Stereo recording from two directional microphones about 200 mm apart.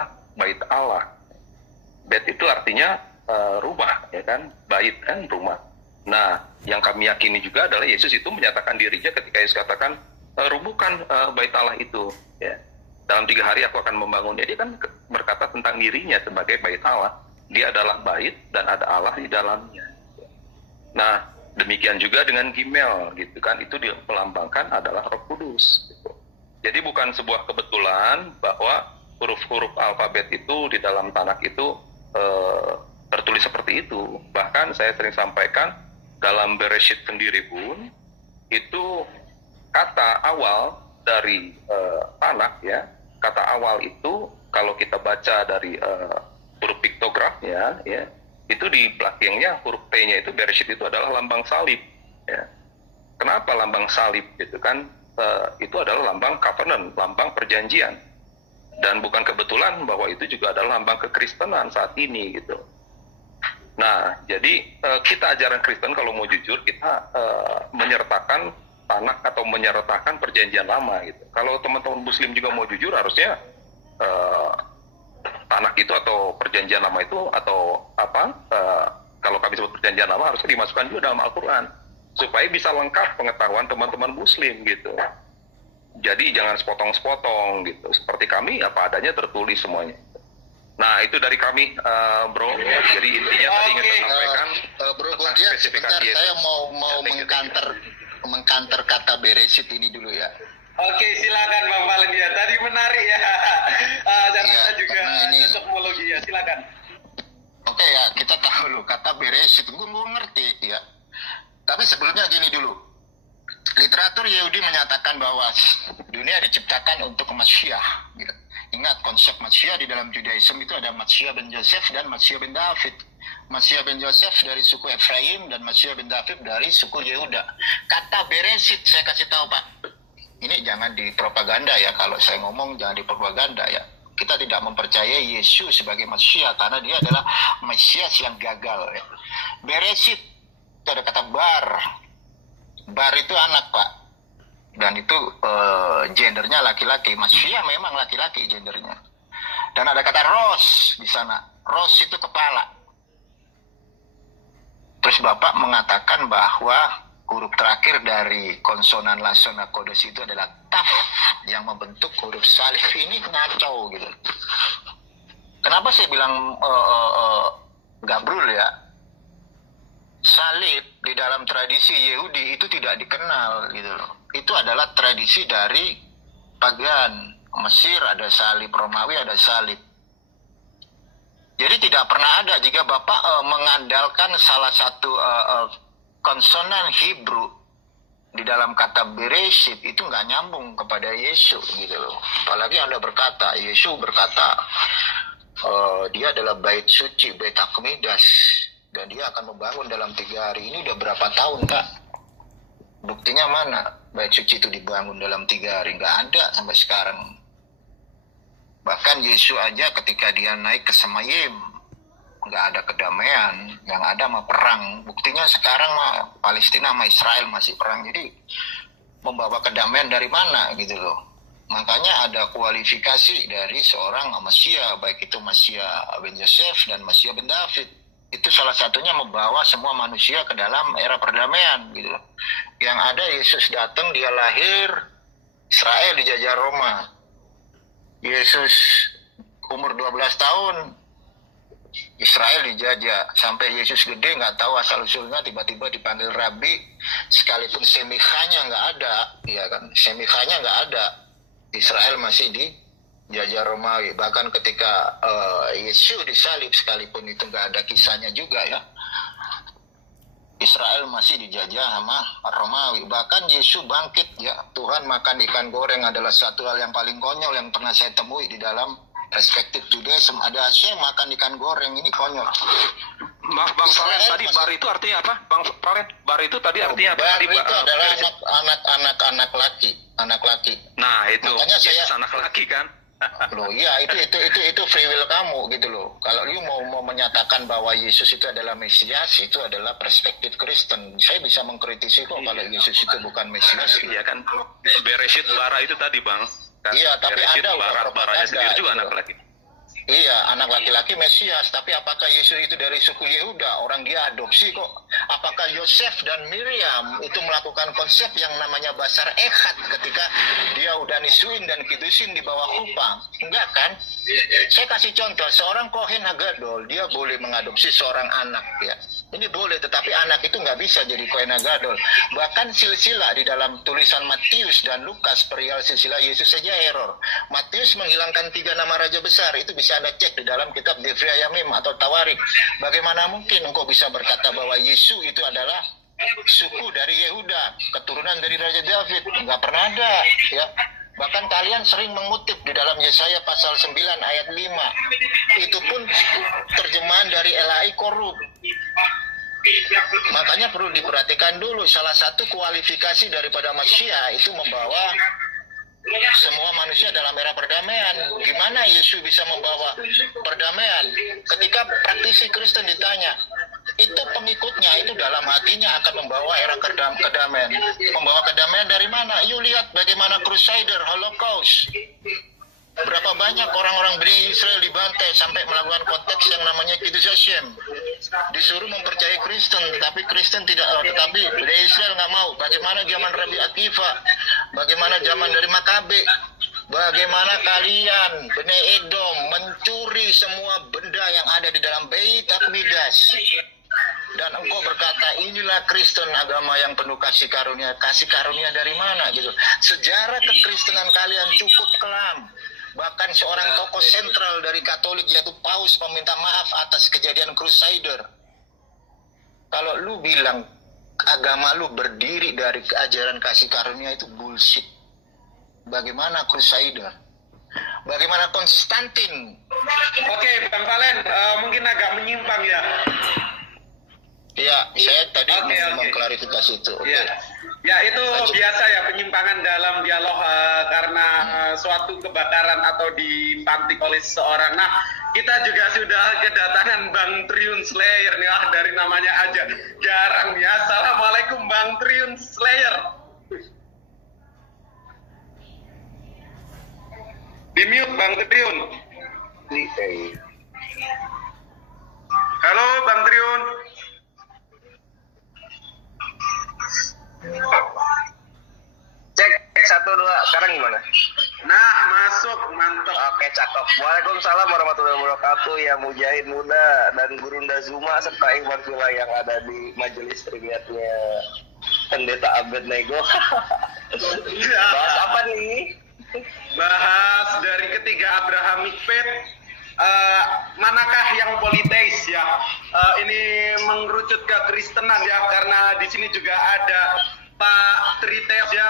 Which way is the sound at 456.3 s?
45° left (ahead or behind).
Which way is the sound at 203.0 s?
40° left (ahead or behind).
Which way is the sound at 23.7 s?
40° left (ahead or behind).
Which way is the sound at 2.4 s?
40° left (ahead or behind).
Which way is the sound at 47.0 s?
40° left (ahead or behind).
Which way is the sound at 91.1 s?
40° left (ahead or behind).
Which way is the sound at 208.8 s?
40° left (ahead or behind).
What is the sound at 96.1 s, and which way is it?
A man's voice, 40° left (ahead or behind).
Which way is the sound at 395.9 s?
40° left (ahead or behind).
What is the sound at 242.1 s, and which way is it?
A man's voice, 40° left (ahead or behind).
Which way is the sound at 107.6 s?
40° left (ahead or behind).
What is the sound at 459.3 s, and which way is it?
Telephone, 45° left (ahead or behind).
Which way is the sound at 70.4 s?
40° left (ahead or behind).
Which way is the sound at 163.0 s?
35° left (ahead or behind).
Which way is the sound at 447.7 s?
40° left (ahead or behind).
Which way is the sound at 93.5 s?
40° left (ahead or behind).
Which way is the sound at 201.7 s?
40° left (ahead or behind).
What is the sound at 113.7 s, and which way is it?
A man's voice, 40° left (ahead or behind).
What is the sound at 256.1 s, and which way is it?
A man's voice, 40° left (ahead or behind).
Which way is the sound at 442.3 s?
40° left (ahead or behind).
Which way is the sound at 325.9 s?
40° left (ahead or behind).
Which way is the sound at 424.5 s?
40° left (ahead or behind).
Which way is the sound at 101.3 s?
40° left (ahead or behind).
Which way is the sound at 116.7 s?
40° left (ahead or behind).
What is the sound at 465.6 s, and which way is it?
Speech, 45° left (ahead or behind).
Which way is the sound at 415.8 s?
40° left (ahead or behind).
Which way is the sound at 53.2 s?
40° left (ahead or behind).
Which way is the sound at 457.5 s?
45° left (ahead or behind).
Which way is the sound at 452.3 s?
45° left (ahead or behind).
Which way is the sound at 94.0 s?
40° left (ahead or behind).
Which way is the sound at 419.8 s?
40° left (ahead or behind).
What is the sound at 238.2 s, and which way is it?
A man's voice, 45° left (ahead or behind).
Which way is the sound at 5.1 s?
35° left (ahead or behind).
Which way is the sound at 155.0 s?
35° left (ahead or behind).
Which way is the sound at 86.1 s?
40° left (ahead or behind).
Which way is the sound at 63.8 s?
40° left (ahead or behind).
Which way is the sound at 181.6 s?
35° left (ahead or behind).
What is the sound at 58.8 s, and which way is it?
Speech, 40° left (ahead or behind).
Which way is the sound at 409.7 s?
40° left (ahead or behind).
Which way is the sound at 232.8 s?
40° left (ahead or behind).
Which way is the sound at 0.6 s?
40° left (ahead or behind).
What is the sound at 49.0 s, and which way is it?
Speech, 40° left (ahead or behind).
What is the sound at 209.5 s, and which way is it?
Speech, 40° left (ahead or behind).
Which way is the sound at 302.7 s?
40° left (ahead or behind).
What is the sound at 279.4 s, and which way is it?
Telephone, 40° left (ahead or behind).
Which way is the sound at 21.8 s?
40° left (ahead or behind).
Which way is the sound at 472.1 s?
40° left (ahead or behind).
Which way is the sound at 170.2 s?
35° left (ahead or behind).